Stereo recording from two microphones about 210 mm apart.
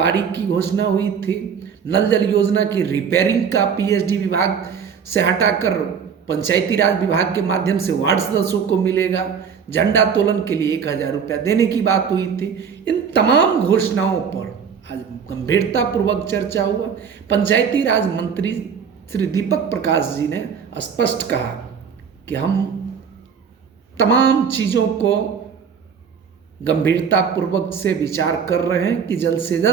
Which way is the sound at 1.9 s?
65° left (ahead or behind).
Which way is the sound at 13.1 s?
55° left (ahead or behind).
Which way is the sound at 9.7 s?
65° left (ahead or behind).